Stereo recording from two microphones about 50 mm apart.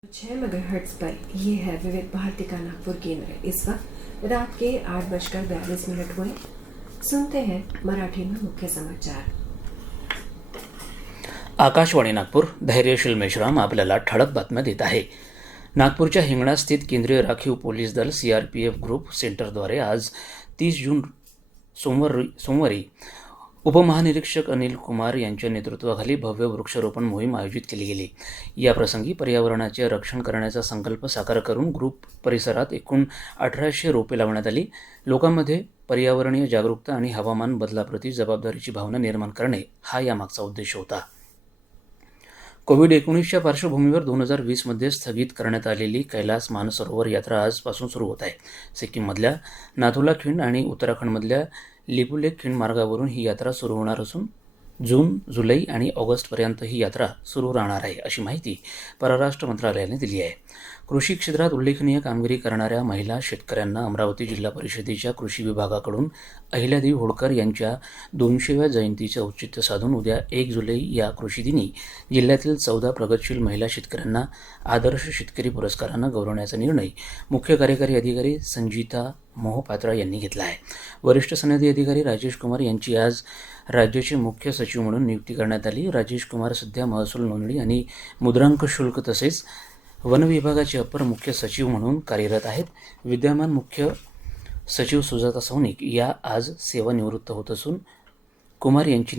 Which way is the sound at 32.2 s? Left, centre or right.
Right.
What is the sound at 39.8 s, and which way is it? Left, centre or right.
Speech, right.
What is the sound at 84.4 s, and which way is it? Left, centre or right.
Speech, right.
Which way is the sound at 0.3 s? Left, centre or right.
Right.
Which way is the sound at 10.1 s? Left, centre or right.
Right.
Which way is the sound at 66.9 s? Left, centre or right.
Centre.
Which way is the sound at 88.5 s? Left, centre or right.
Centre.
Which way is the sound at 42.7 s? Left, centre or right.
Right.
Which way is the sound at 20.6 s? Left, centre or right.
Right.